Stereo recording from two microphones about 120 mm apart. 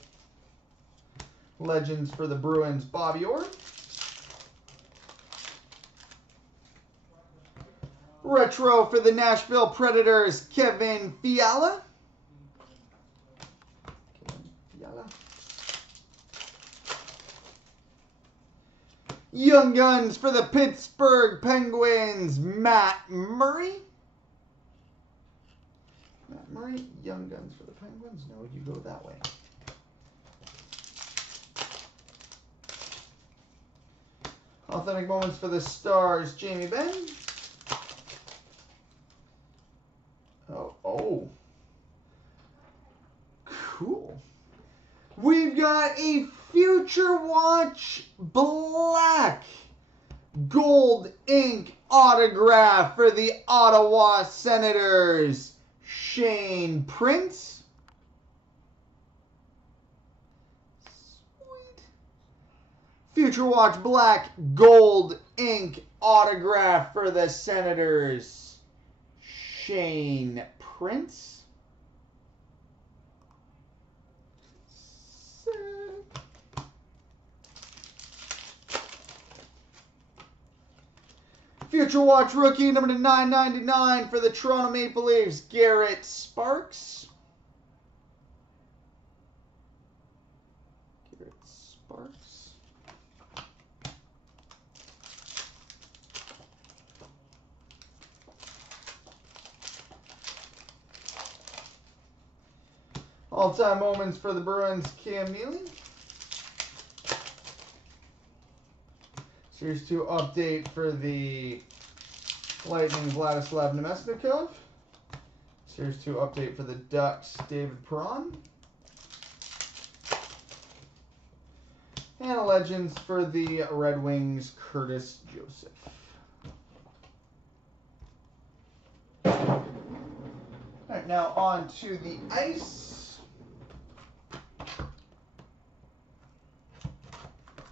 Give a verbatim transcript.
Legends for the Bruins, Bobby Orr. Retro for the Nashville Predators, Kevin Fiala. Fiala. Young Guns for the Pittsburgh Penguins, Matt Murray. Matt Murray, Young Guns for the Penguins. No, you go that way. Authentic Moments for the Stars, Jamie Benn. Oh, oh. Cool. We've got a Future Watch Black Gold Ink autograph for the Ottawa Senators, Shane Prince. Sweet. Future Watch Black Gold Ink autograph for the Senators, Shane Prince. Future Watch rookie number to nine ninety-nine for the Toronto Maple Leafs, Garrett Sparks. Garrett Sparks. All-time moments for the Bruins, Cam Neely. Series two update for the Lightning, Vladislav Namestnikov. Series two update for the Ducks, David Perron. And a Legends for the Red Wings, Curtis Joseph. All right, now on to the ice.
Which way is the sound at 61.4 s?
25° right (ahead or behind).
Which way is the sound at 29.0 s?
Centre (ahead or behind).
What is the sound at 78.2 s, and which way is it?
Crumpling, 10° right (ahead or behind).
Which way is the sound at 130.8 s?
35° right (ahead or behind).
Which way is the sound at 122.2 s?
15° right (ahead or behind).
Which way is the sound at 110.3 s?
15° right (ahead or behind).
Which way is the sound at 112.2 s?
10° right (ahead or behind).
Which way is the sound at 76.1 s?
Centre (ahead or behind).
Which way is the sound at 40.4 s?
15° right (ahead or behind).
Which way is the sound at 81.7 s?
20° right (ahead or behind).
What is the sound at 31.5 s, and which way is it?
Crushing, 10° right (ahead or behind).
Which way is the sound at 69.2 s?
35° right (ahead or behind).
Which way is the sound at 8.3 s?
20° right (ahead or behind).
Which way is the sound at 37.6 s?
10° right (ahead or behind).